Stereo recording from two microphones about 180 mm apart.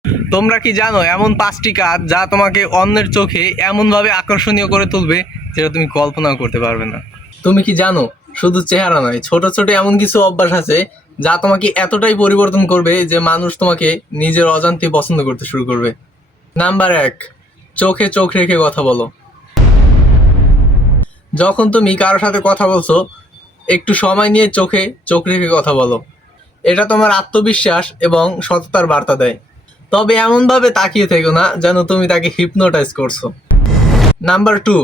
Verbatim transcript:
তোমরা কি জানো এমন পাঁচটি কাজ যা তোমাকে অন্যের চোখে এমনভাবে আকর্ষণীয় করে তুলবে যেটা তুমি কল্পনাও করতে পারবে না। তুমি কি জানো শুধু চেহারা নয়, ছোট ছোট এমন কিছু অভ্যাস আছে যা তোমাকে এতটাই পরিবর্তন করবে যে মানুষ তোমাকে নিজের অজান্তে পছন্দ করতে শুরু করবে। নাম্বার এক, চোখে চোখ রেখে কথা বলো। যখন তুমি কারোর সাথে কথা বলছো, একটু সময় নিয়ে চোখে চোখ রেখে কথা বলো। এটা তোমার আত্মবিশ্বাস এবং সততার বার্তা দেয়। তবে এমনভাবে তাকিয়ে থেকো না যেন তুমি তাকে হিপনোটাইজ করছো। Number two,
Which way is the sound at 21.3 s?
5° left (ahead or behind).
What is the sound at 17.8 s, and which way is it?
Speech, 10° left (ahead or behind).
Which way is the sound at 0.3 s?
20° left (ahead or behind).